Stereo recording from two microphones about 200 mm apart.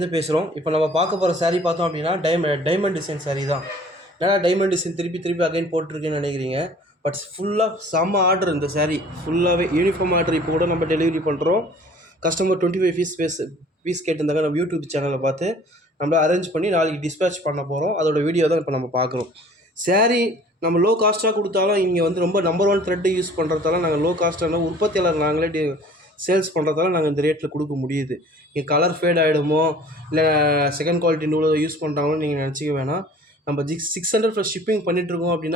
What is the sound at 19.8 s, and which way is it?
Speech, 45° right (ahead or behind).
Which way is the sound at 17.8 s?
35° right (ahead or behind).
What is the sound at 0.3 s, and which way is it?
Speech, 25° right (ahead or behind).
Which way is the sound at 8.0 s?
50° right (ahead or behind).